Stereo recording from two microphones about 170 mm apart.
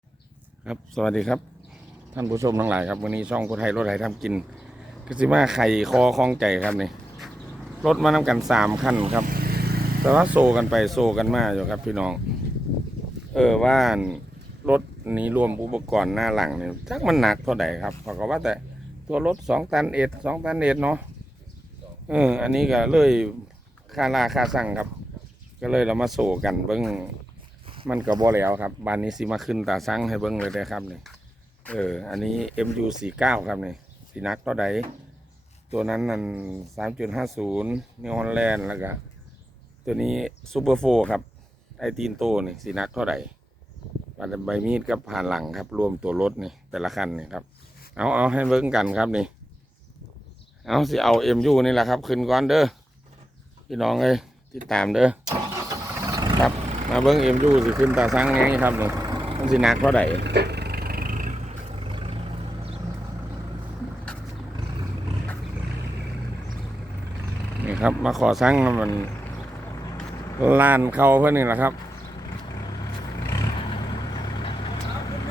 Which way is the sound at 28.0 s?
25° right (ahead or behind).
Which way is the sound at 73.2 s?
20° left (ahead or behind).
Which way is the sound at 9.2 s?
60° right (ahead or behind).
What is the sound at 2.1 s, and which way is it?
Speech, 20° right (ahead or behind).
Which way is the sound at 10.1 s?
5° right (ahead or behind).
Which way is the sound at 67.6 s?
10° right (ahead or behind).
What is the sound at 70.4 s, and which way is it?
Speech, 10° right (ahead or behind).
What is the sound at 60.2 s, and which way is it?
Vehicle, 85° right.